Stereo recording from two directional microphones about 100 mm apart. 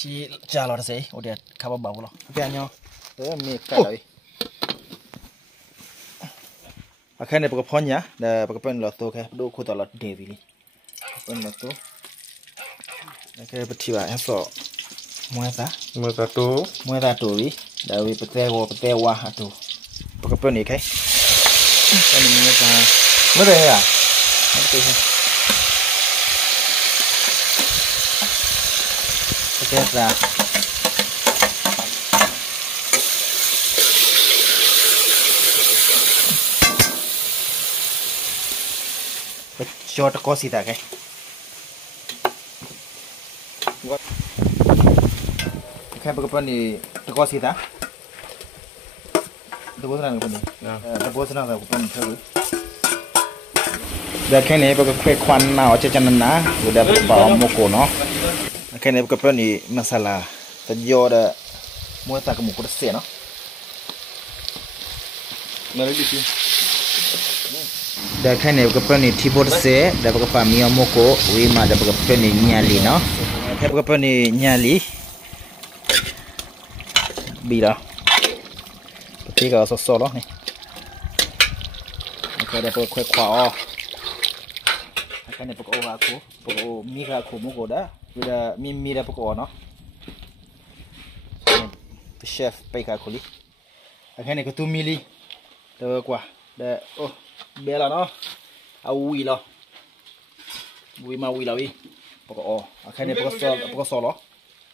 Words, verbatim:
chỉ trả lo thế ô đẹp khá bao bầu rồi ok nhau thế mì cay rồi à cái này bọc phun nhá để bọc phun lọt tôi cái đu khu tọt lọt đều đi phun lọt tôi cái bật thì vậy sao mua ta mua ta tôi mua ta tôi đi để bị bật teo bật teo qua hả tôi bọc phun này cái cái này mua ta mới đây à mới đây ok ra short có gì ta cái cái bữa con đi có gì ta đâu có nào con đi đâu có nào đâu con thôi giờ cái này bữa cái khoan nào cho chân ná rồi để bảo một cổ nó cái này bữa ni masalah terjual dah muat tak kamu kuda sen, no? Mari di sini. Dah cái này bữa ni tiba se, dah bữa pami amoko, we ma dah bữa ni nyali, no? Cái bữa ni nyali, bila, tiga sosok loh ni. Cái dah bữa kuat kuat, cái này bữa o aku, bữa o mira aku moko dah. Udah mimi dah pokok no. Chef pakai kuli. Akhirnya ketu mili. Dah kuah. Dah oh bela no. Awi lah. Wi ma wi lah wi. Pokok oh. Akhirnya pokok sol pokok solo.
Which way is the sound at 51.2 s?
30° left (ahead or behind).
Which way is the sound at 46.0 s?
30° left (ahead or behind).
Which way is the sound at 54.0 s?
Centre (ahead or behind).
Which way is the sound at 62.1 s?
10° left (ahead or behind).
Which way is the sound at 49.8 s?
40° left (ahead or behind).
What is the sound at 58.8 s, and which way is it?
Speech, 15° left (ahead or behind).